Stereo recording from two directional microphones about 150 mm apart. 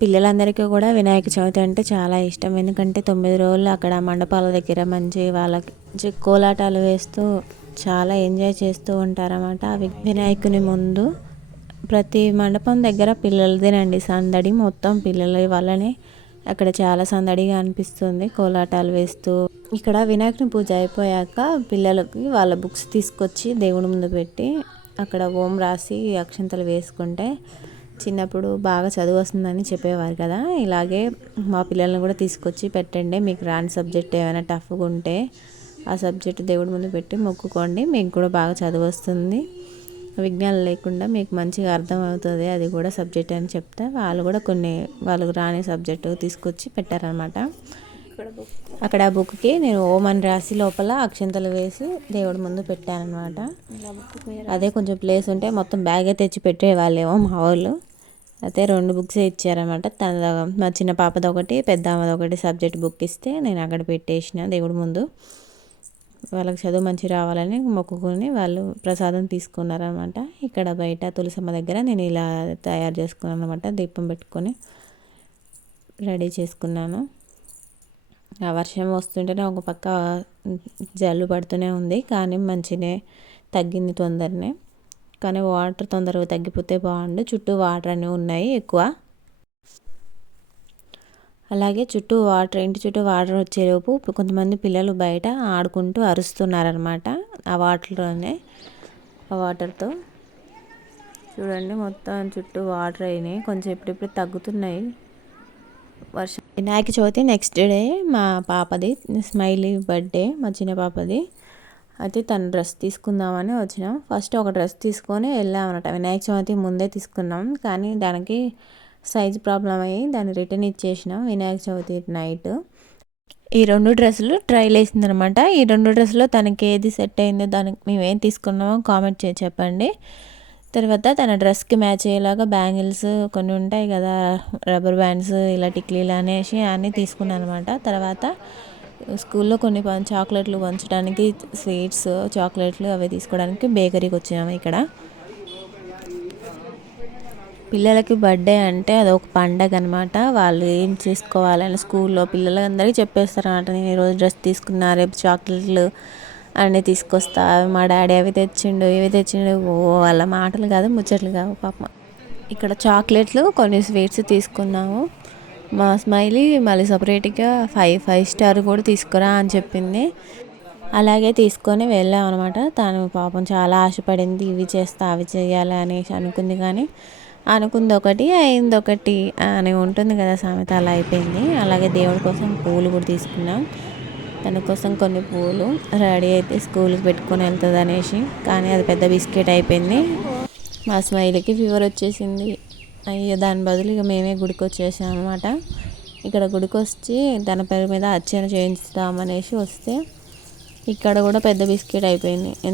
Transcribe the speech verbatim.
పిల్లలందరికీ కూడా వినాయక చవితి అంటే చాలా ఇష్టం. ఎందుకంటే తొమ్మిది రోజులు అక్కడ మండపాల దగ్గర మంచి వాళ్ళకి కోలాటాలు వేస్తూ చాలా ఎంజాయ్ చేస్తూ ఉంటారన్నమాట. వినాయకుని ముందు ప్రతి మండపం దగ్గర పిల్లలదేనండి సందడి, మొత్తం పిల్లల వల్లనే అక్కడ చాలా సందడిగా అనిపిస్తుంది కోలాటాలు వేస్తూ. ఇక్కడ వినాయకుని పూజ అయిపోయాక పిల్లలకి వాళ్ళ బుక్స్ తీసుకొచ్చి దేవుడి ముందు పెట్టి అక్కడ ఓం రాసి అక్షంతలు వేసుకుంటే చిన్నప్పుడు బాగా చదువు వస్తుందని చెప్పేవారు కదా. ఇలాగే మా పిల్లల్ని కూడా తీసుకొచ్చి పెట్టండి, మీకు రాని సబ్జెక్ట్ ఏమైనా టఫ్గా ఉంటే ఆ సబ్జెక్ట్ దేవుడి ముందు పెట్టి మొక్కుకోండి, మీకు కూడా బాగా చదువు వస్తుంది, విజ్ఞానం లేకుండా మీకు మంచిగా అర్థం అవుతుంది అది కూడా సబ్జెక్ట్ అని చెప్తే వాళ్ళు కూడా కొన్ని వాళ్ళకు రాని సబ్జెక్టు తీసుకొచ్చి పెట్టారనమాట. అక్కడ ఆ బుక్కి నేను ఓం అని రాసి లోపల అక్షంతలు వేసి దేవుడి ముందు పెట్టాను అనమాట. అదే కొంచెం ప్లేస్ ఉంటే మొత్తం బ్యాగే తెచ్చి పెట్టేవాళ్ళేమో మా వాళ్ళు. అయితే రెండు బుక్స్ ఇచ్చారనమాట. తన మా చిన్న పాపది ఒకటి పెద్ద ఆమెది ఒకటి సబ్జెక్ట్ బుక్ ఇస్తే నేను అక్కడ పెట్టేసిన దేవుడి ముందు. వాళ్ళకి చదువు మంచి రావాలని మొక్కుకొని వాళ్ళు ప్రసాదం తీసుకున్నారనమాట. ఇక్కడ బయట తులసమ్మ దగ్గర నేను ఇలా తయారు చేసుకున్నాను అనమాట. దీపం పెట్టుకొని రెడీ చేసుకున్నాను. ఆ వర్షం వస్తుంటేనే ఒక పక్క జల్లు పడుతూనే ఉంది, కానీ మంచినే తగ్గింది తొందరనే. కానీ వాటర్ తొందరగా తగ్గిపోతే బాగుండు. చుట్టూ వాటర్ అనేవి ఉన్నాయి ఎక్కువ. అలాగే చుట్టూ వాటర్ ఇంటి చుట్టూ వాటర్ వచ్చేలోపు కొంతమంది పిల్లలు బయట ఆడుకుంటూ అరుస్తున్నారనమాట ఆ వాటర్లోనే. ఆ వాటర్తో చూడండి మొత్తం చుట్టూ వాటర్ అయినాయి. కొంచెం ఇప్పుడిప్పుడు తగ్గుతున్నాయి వర్షం. వినాయక చవితి నెక్స్ట్ డే మా పాపది స్మైలీ బర్త్డే, మా చిన్న పాపది. అయితే తను డ్రెస్ తీసుకుందామని వచ్చినాం. ఫస్ట్ ఒక డ్రెస్ తీసుకొని వెళ్ళామన్నమాట. వినాయక చవితి ముందే తీసుకున్నాం, కానీ దానికి సైజ్ ప్రాబ్లం అయ్యి దాన్ని రిటర్న్ ఇచ్చేసినాం వినాయక చవితి నైట్. ఈ రెండు డ్రెస్సులు ట్రైల్ వేసిందనమాట. ఈ రెండు డ్రెస్సులో తనకి ఏది సెట్ అయిందో దానికి మేము ఏం తీసుకున్నామో కామెంట్ చేసి చెప్పండి. తర్వాత తన డ్రెస్కి మ్యాచ్ అయ్యేలాగా బ్యాంగిల్స్ కొన్ని ఉంటాయి కదా, రబ్బర్ బ్యాండ్స్ ఇలా టిక్లీలు అనేసి అన్నీ తీసుకున్నాను అనమాట. తర్వాత స్కూల్లో కొన్ని చాక్లెట్లు పంచడానికి స్వీట్స్ చాక్లెట్లు అవి తీసుకోవడానికి బేకరీకి వచ్చాము. ఇక్కడ పిల్లలకి బర్త్డే అంటే అదొక పండగ అనమాట. వాళ్ళు ఏం చేసుకోవాలని స్కూల్లో పిల్లలందరికీ చెప్పేస్తారు అనమాట. నేను ఈరోజు డ్రెస్ తీసుకున్నా, రేపు చాక్లెట్లు అన్నీ తీసుకొస్తా, మా డాడీ అవి తెచ్చిండు ఇవి తెచ్చిండు. ఓ వాళ్ళ మాటలు కాదు ముచ్చట్లు కావు పాపం. ఇక్కడ చాక్లెట్లు కొన్ని స్వీట్స్ తీసుకున్నాము. మా స్మైలీ మళ్ళీ సపరేట్గా ఫైవ్ ఫైవ్ స్టార్ కూడా తీసుకురా అని చెప్పింది. అలాగే తీసుకొని వెళ్ళాం అనమాట. తను పాపం చాలా ఆశపడింది, ఇవి చేస్తా అవి చేయాలి అనేసి అనుకుంది, కానీ అనుకుంది ఒకటి అయింది ఒకటి అని ఉంటుంది కదా సామెత, అలా అయిపోయింది. అలాగే దేవుడి కోసం పూలు కూడా తీసుకున్నాం. తన కోసం కొన్ని పూలు రెడీ అయితే స్కూల్కి పెట్టుకొని వెళ్తుంది అనేసి, కానీ అది పెద్ద బిస్కెట్ అయిపోయింది. మా స్మైల్కి ఫీవర్ వచ్చేసింది. అయ్యో దాని బదులు ఇక మేమే గుడికి వచ్చేసాం అనమాట. ఇక్కడ గుడికి వచ్చి తన పేరు మీద అర్చన చేయించుదామనేసి వస్తే ఇక్కడ కూడా పెద్ద బిస్కెట్ అయిపోయింది.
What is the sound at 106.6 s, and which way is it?
Speech, 55° right (ahead or behind).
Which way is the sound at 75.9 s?
45° right (ahead or behind).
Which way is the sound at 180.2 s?
55° right (ahead or behind).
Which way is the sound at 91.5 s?
40° right (ahead or behind).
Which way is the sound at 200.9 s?
45° right (ahead or behind).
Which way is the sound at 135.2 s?
45° right (ahead or behind).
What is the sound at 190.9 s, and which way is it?
Speech, 45° right (ahead or behind).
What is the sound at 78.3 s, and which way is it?
Speech, 40° right (ahead or behind).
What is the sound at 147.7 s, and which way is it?
A woman's voice, 60° right (ahead or behind).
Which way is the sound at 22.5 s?
40° right (ahead or behind).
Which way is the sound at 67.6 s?
40° right (ahead or behind).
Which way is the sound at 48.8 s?
50° right (ahead or behind).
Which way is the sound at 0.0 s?
55° right (ahead or behind).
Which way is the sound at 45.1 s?
50° right (ahead or behind).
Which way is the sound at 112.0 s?
25° right (ahead or behind).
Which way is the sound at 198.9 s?
30° right (ahead or behind).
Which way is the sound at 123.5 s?
50° right (ahead or behind).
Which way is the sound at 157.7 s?
50° right (ahead or behind).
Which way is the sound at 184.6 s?
50° right (ahead or behind).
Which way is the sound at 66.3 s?
45° right (ahead or behind).